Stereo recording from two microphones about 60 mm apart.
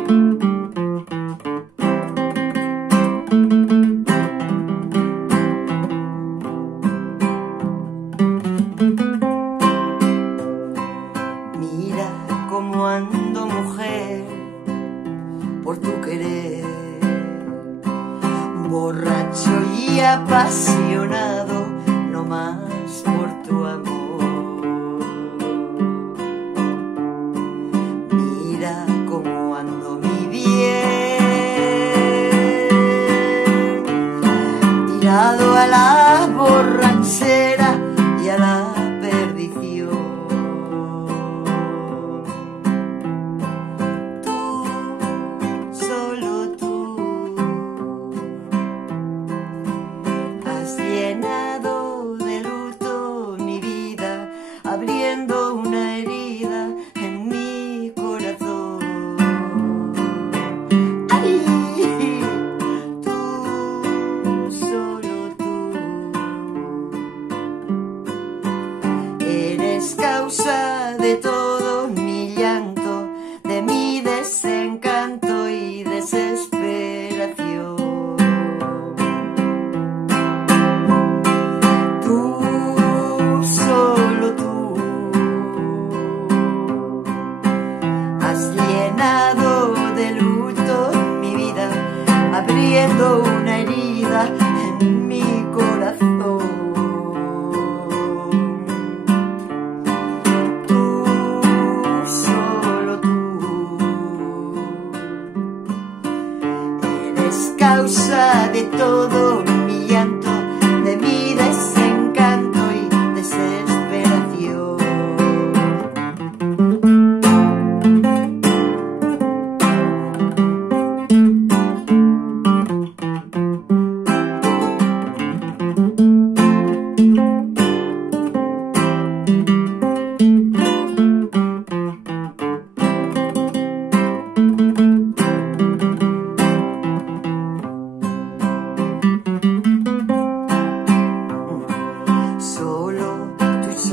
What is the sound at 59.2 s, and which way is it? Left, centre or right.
Music, centre.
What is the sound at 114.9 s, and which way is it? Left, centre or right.
Music, right.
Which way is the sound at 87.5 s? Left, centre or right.
Centre.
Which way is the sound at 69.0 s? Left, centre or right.
Centre.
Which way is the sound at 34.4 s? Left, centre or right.
Centre.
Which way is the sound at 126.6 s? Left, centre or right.
Right.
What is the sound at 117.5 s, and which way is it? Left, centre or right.
Music, centre.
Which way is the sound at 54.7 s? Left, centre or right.
Centre.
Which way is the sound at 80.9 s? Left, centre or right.
Centre.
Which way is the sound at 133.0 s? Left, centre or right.
Right.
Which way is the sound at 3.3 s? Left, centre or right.
Right.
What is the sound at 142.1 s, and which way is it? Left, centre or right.
Music, centre.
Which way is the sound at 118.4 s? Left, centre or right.
Right.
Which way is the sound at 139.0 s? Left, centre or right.
Right.